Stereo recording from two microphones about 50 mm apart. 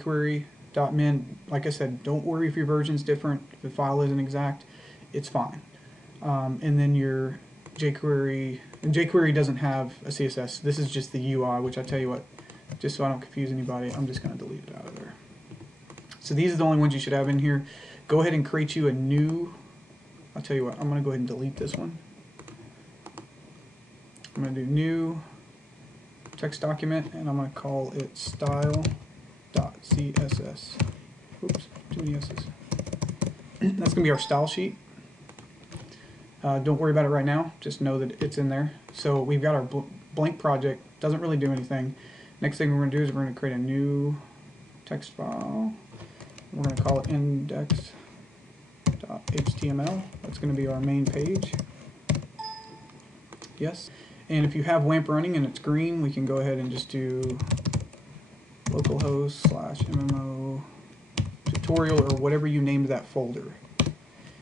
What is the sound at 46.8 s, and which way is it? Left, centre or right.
Speech, centre.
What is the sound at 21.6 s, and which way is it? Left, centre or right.
Speech, right.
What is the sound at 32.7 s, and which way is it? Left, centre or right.
Computer keyboard, right.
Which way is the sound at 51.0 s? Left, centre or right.
Right.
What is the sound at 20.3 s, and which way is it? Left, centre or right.
Speech, centre.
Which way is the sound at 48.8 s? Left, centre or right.
Centre.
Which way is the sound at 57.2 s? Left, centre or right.
Centre.